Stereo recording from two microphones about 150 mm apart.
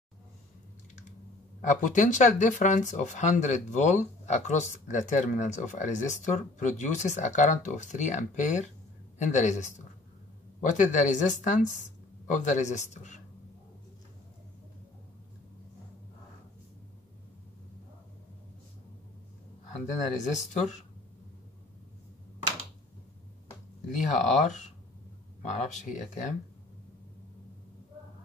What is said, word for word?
A potential difference of one hundred volt across the terminals of a resistor produces a current of three ampere in the resistor. What is the resistance of the resistor? عندنا resistor ليها R، معرفش هي كام.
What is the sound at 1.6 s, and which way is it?
Speech, 55° left (ahead or behind).